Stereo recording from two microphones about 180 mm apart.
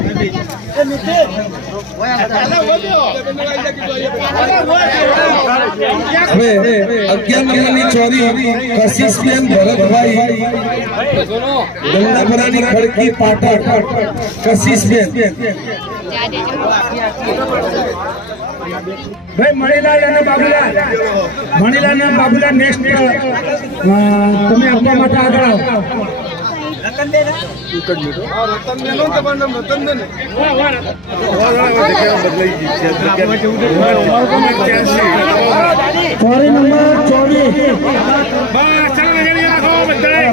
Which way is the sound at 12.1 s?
55° left (ahead or behind).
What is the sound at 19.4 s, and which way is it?
A man's voice, 55° left (ahead or behind).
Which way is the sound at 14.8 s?
55° left (ahead or behind).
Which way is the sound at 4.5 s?
50° left (ahead or behind).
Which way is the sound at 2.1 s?
50° left (ahead or behind).